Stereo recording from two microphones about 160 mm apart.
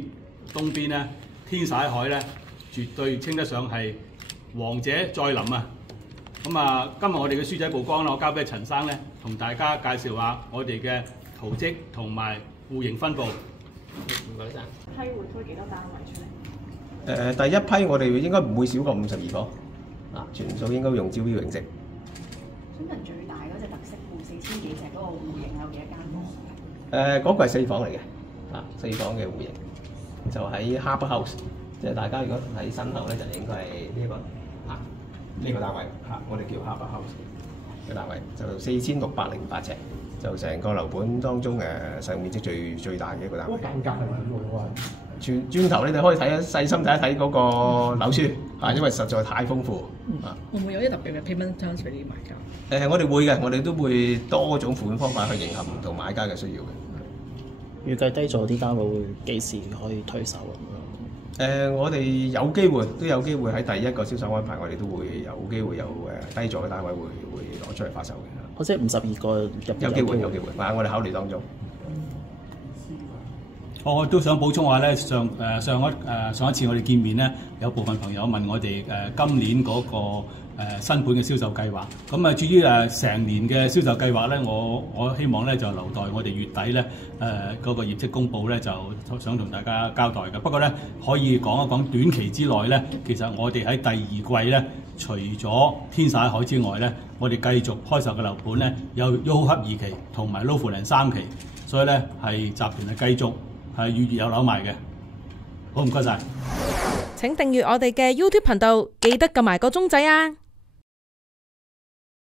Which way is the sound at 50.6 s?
90° left.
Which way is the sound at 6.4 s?
20° left (ahead or behind).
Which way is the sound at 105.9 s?
15° left (ahead or behind).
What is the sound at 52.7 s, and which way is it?
Speech, centre (ahead or behind).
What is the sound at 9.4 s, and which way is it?
Speech, 20° left (ahead or behind).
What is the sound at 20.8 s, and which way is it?
A man's voice, centre (ahead or behind).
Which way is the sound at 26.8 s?
5° right (ahead or behind).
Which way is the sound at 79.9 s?
15° left (ahead or behind).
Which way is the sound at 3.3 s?
20° left (ahead or behind).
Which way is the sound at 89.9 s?
15° left (ahead or behind).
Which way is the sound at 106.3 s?
Centre (ahead or behind).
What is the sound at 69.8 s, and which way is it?
Speech, centre (ahead or behind).